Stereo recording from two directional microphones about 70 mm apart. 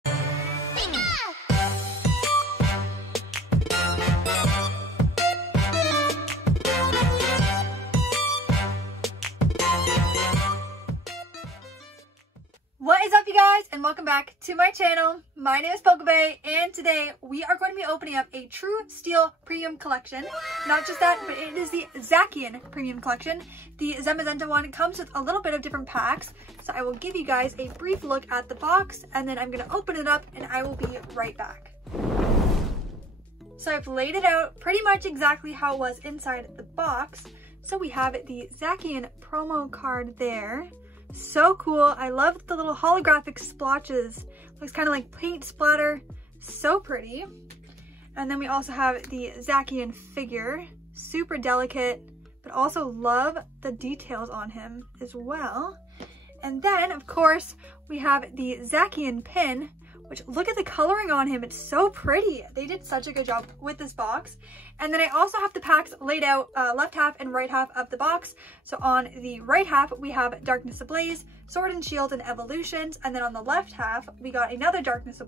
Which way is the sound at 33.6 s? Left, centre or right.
Right.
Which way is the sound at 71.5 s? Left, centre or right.
Right.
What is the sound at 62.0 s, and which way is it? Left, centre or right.
Speech, right.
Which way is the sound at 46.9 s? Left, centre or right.
Right.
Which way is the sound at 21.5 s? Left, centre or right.
Right.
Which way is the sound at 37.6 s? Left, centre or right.
Right.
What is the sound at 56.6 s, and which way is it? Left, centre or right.
Speech, right.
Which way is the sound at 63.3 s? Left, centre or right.
Right.